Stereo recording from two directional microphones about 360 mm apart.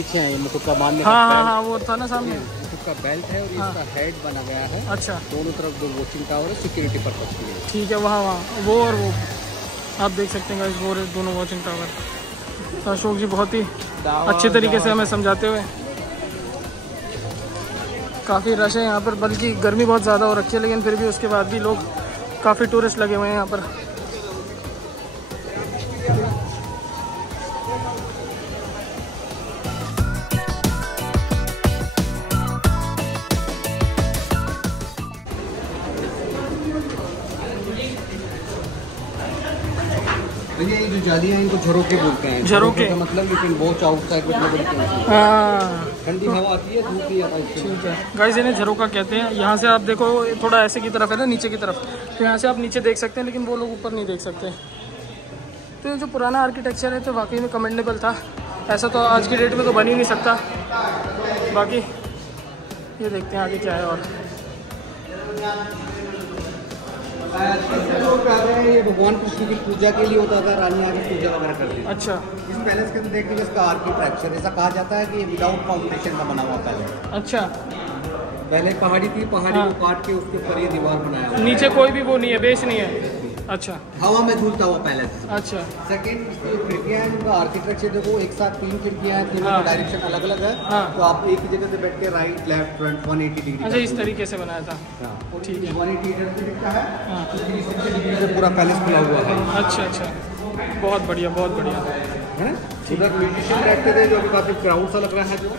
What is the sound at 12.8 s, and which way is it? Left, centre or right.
Speech, centre.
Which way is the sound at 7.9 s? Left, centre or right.
Centre.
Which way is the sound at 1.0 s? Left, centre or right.
Centre.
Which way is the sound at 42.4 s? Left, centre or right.
Centre.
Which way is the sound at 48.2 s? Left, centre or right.
Centre.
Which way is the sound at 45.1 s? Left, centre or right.
Centre.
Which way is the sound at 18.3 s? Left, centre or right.
Centre.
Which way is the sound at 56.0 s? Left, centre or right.
Centre.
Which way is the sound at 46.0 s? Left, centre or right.
Left.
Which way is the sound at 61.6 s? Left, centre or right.
Centre.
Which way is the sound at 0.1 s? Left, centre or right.
Centre.